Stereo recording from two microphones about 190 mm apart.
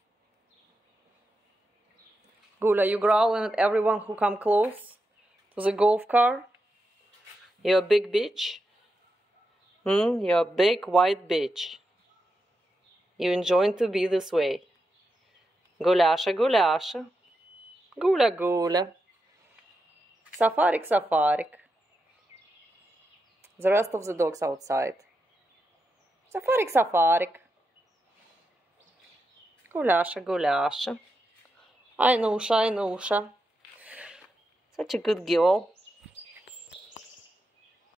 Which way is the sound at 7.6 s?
Centre (ahead or behind).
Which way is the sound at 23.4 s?
10° right (ahead or behind).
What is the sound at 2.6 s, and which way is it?
A man's voice, 10° right (ahead or behind).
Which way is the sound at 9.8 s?
5° left (ahead or behind).